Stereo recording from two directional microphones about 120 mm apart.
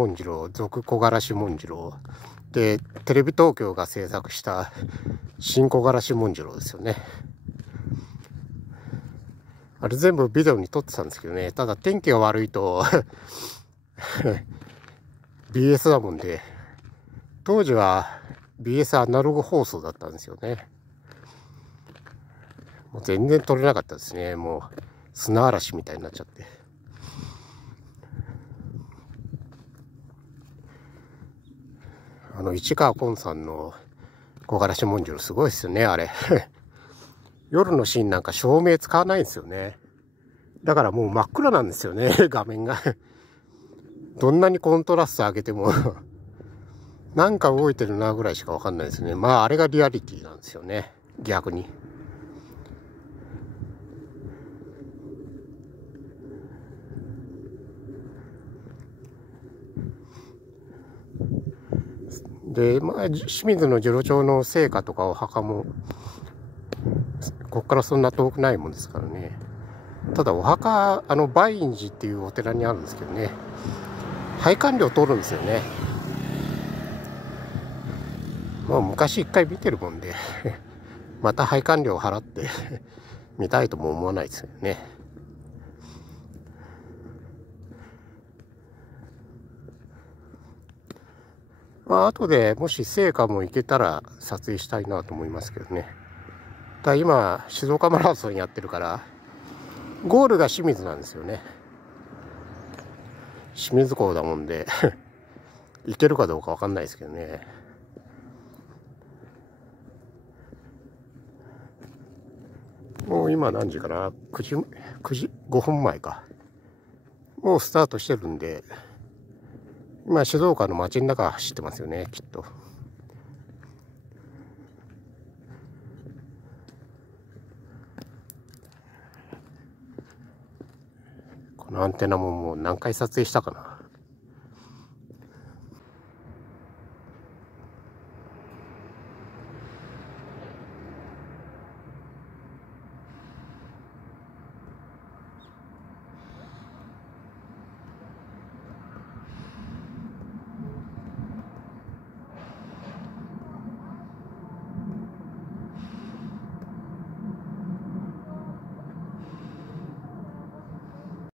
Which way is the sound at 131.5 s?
10° right (ahead or behind).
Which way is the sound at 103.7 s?
10° right (ahead or behind).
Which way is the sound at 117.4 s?
5° right (ahead or behind).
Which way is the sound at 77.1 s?
25° right (ahead or behind).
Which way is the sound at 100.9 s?
45° right (ahead or behind).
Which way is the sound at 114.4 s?
10° right (ahead or behind).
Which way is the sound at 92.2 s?
10° right (ahead or behind).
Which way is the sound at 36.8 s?
15° right (ahead or behind).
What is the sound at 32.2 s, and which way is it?
Speech, 10° right (ahead or behind).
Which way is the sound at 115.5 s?
5° right (ahead or behind).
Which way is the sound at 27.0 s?
10° right (ahead or behind).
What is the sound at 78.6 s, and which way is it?
Speech, 5° right (ahead or behind).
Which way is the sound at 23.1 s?
5° right (ahead or behind).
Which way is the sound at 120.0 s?
10° right (ahead or behind).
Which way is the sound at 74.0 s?
5° right (ahead or behind).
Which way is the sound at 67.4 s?
10° right (ahead or behind).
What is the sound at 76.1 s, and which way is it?
Vehicle, 10° left (ahead or behind).